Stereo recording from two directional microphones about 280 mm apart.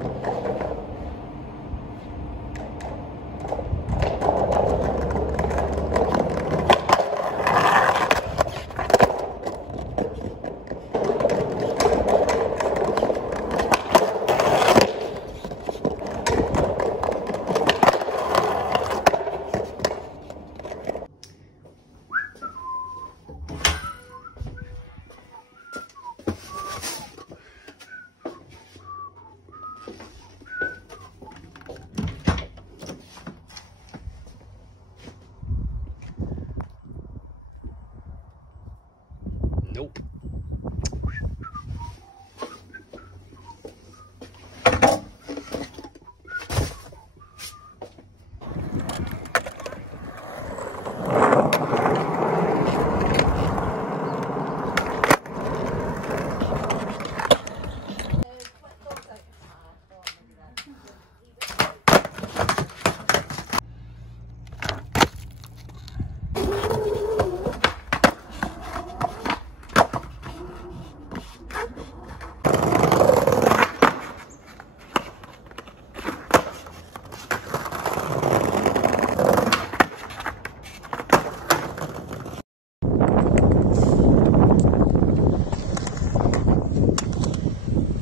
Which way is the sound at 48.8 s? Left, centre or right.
Centre.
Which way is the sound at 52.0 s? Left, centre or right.
Centre.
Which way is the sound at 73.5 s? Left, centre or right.
Centre.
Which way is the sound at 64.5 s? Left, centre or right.
Centre.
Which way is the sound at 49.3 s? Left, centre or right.
Centre.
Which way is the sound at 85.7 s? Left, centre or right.
Centre.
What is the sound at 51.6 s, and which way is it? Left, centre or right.
Vehicle, centre.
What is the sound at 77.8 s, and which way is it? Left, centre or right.
Vehicle, centre.